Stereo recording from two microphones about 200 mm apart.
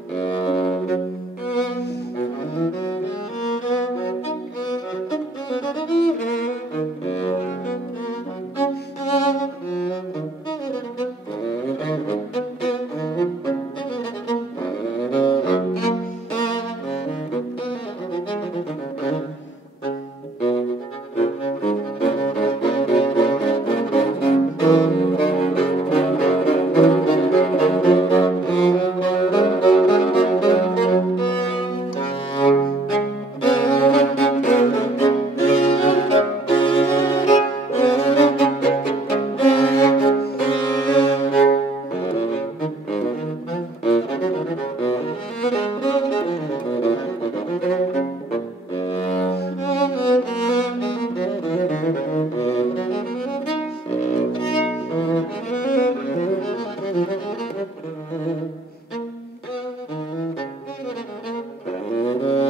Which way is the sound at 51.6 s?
40° left (ahead or behind).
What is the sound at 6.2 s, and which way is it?
Music, 40° left (ahead or behind).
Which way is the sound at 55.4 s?
40° left (ahead or behind).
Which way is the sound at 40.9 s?
30° left (ahead or behind).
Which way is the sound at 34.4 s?
35° left (ahead or behind).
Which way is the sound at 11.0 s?
20° left (ahead or behind).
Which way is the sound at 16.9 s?
30° left (ahead or behind).